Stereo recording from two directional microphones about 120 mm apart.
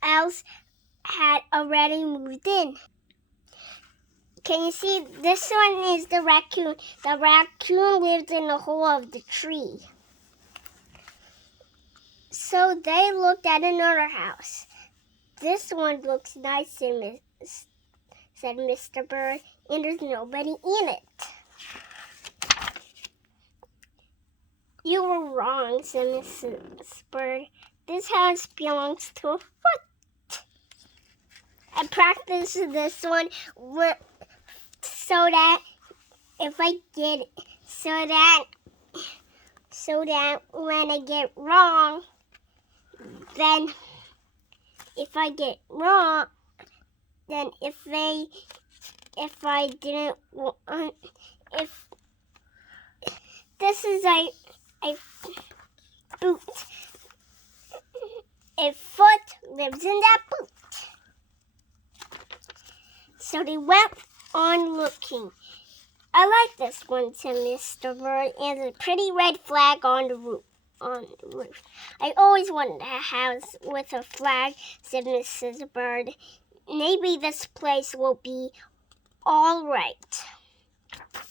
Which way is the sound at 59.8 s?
25° right (ahead or behind).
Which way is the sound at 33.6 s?
25° right (ahead or behind).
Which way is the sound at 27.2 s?
15° right (ahead or behind).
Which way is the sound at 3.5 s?
35° right (ahead or behind).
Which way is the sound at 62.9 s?
20° right (ahead or behind).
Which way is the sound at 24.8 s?
30° right (ahead or behind).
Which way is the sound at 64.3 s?
20° right (ahead or behind).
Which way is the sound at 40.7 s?
25° right (ahead or behind).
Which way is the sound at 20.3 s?
30° right (ahead or behind).